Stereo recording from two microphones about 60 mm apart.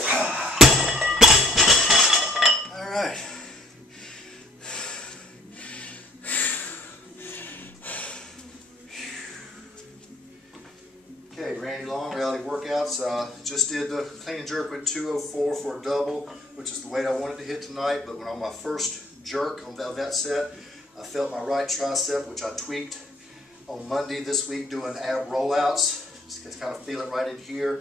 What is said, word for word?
All right. Okay, Randy Long, Reality Workouts. Uh, just did the clean and jerk with two oh four for a double, which is the weight I wanted to hit tonight. But when on my first jerk on that, that set, I felt my right tricep, which I tweaked on Monday this week doing ab rollouts. Just kind of feel it right in here.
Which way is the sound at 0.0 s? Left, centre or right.
Centre.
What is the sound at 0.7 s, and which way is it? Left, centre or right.
Music, centre.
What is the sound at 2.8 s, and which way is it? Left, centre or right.
Dishes, centre.